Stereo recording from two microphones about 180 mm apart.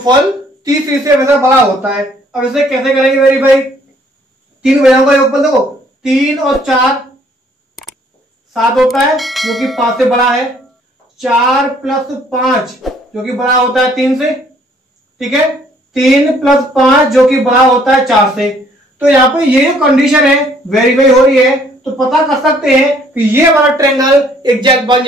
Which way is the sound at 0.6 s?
20° right (ahead or behind).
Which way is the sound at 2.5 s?
Centre (ahead or behind).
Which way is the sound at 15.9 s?
Centre (ahead or behind).